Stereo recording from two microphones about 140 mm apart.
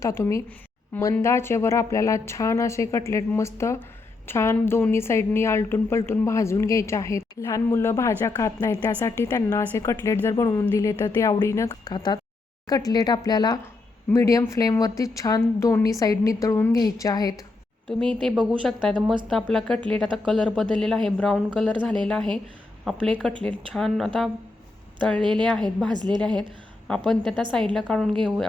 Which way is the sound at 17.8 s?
5° left (ahead or behind).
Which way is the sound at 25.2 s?
35° right (ahead or behind).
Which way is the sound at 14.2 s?
20° left (ahead or behind).